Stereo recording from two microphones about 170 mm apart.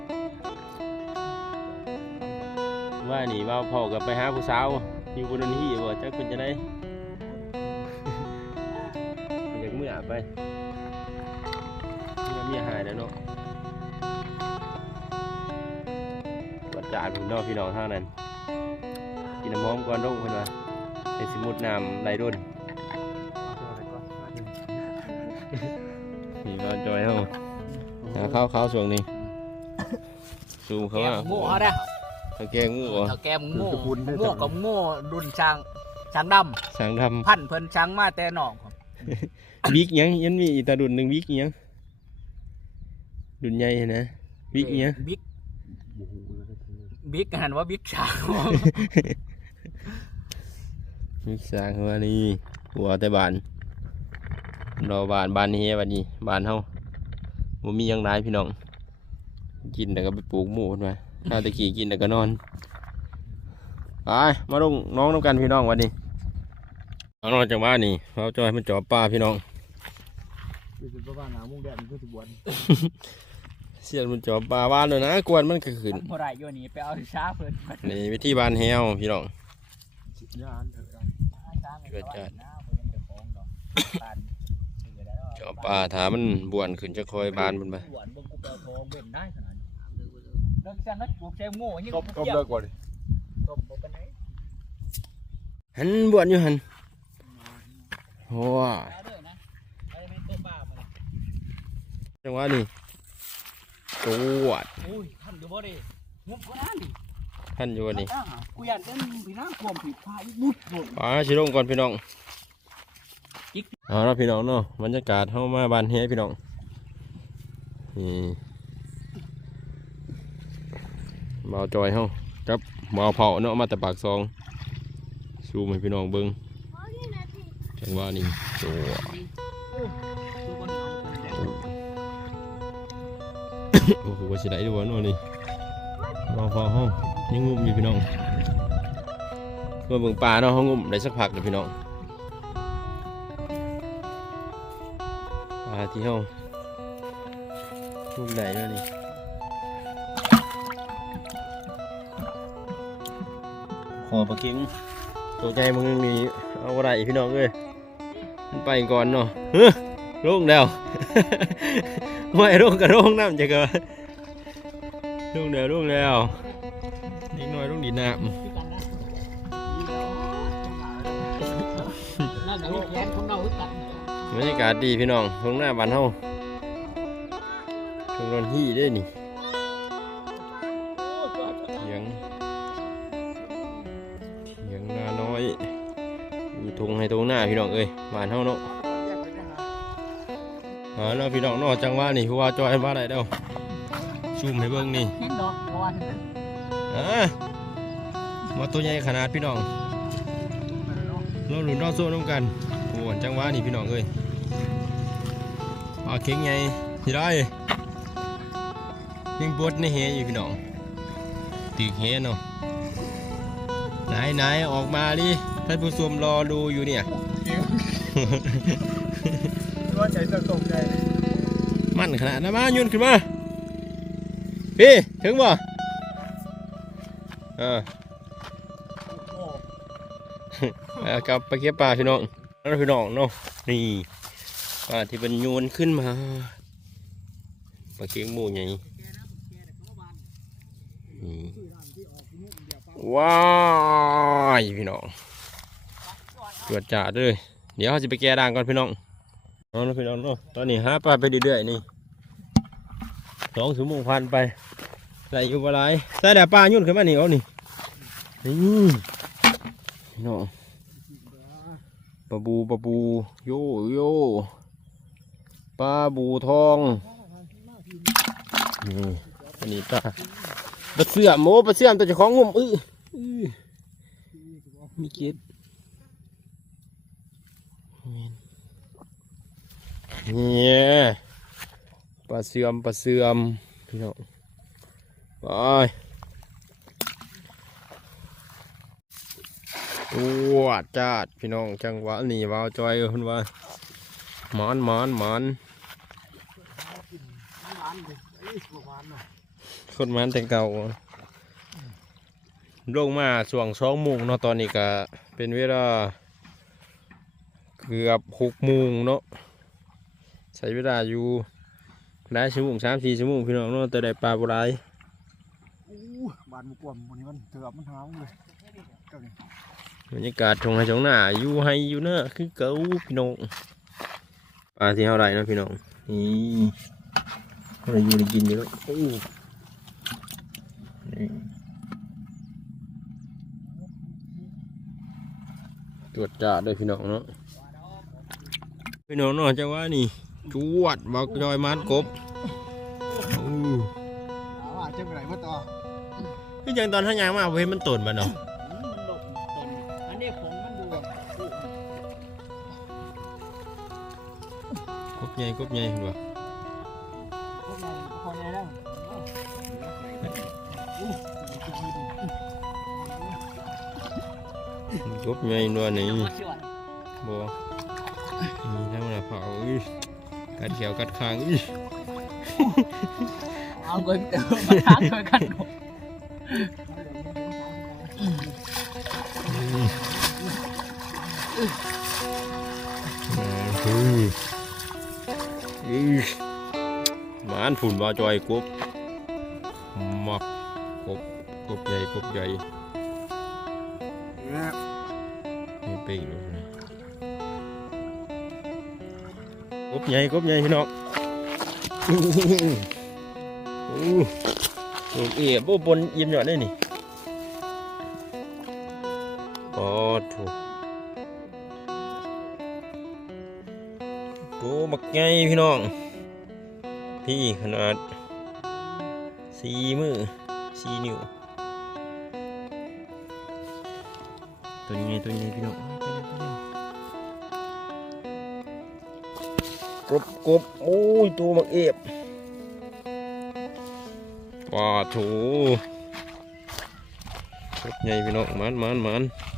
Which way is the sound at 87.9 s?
85° left.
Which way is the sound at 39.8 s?
40° left (ahead or behind).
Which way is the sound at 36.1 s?
15° right (ahead or behind).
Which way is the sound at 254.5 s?
10° left (ahead or behind).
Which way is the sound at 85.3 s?
Centre (ahead or behind).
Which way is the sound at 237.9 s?
Centre (ahead or behind).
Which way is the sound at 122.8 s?
5° left (ahead or behind).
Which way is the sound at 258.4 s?
20° left (ahead or behind).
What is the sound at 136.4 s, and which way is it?
Speech, 15° right (ahead or behind).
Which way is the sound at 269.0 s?
20° left (ahead or behind).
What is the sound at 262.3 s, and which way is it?
Speech, 15° left (ahead or behind).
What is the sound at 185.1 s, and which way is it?
Music, centre (ahead or behind).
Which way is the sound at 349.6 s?
50° right (ahead or behind).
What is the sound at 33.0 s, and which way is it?
A man's voice, 15° right (ahead or behind).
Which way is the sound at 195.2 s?
Centre (ahead or behind).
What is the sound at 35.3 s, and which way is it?
A man's voice, 15° right (ahead or behind).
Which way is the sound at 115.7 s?
30° left (ahead or behind).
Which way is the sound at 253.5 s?
30° left (ahead or behind).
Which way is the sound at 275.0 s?
30° left (ahead or behind).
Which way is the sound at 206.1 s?
Centre (ahead or behind).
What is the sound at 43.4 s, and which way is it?
A man's voice, 50° left (ahead or behind).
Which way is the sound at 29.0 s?
Centre (ahead or behind).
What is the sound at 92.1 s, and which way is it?
Speech, 10° right (ahead or behind).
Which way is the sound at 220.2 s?
5° right (ahead or behind).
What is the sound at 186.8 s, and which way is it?
Speech, 5° left (ahead or behind).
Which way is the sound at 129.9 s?
Centre (ahead or behind).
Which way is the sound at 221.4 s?
25° left (ahead or behind).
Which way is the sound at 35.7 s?
Centre (ahead or behind).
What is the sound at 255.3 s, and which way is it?
Speech, 40° left (ahead or behind).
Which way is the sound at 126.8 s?
5° left (ahead or behind).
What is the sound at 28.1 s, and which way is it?
Speech, 30° left (ahead or behind).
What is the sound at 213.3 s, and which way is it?
Speech, centre (ahead or behind).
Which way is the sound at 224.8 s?
Centre (ahead or behind).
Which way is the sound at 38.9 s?
40° left (ahead or behind).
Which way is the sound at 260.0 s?
20° left (ahead or behind).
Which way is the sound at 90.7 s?
15° left (ahead or behind).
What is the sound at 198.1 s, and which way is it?
Speech, centre (ahead or behind).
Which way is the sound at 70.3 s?
10° right (ahead or behind).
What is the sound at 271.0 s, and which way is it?
Speech, 35° left (ahead or behind).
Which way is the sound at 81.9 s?
5° right (ahead or behind).